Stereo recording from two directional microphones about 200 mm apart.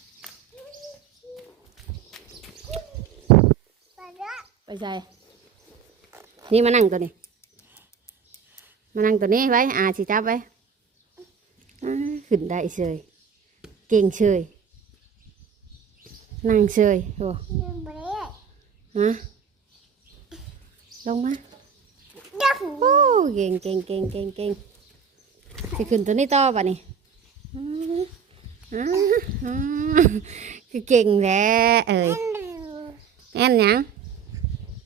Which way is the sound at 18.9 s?
35° right (ahead or behind).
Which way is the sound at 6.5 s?
35° right (ahead or behind).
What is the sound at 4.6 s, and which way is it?
Speech, 20° right (ahead or behind).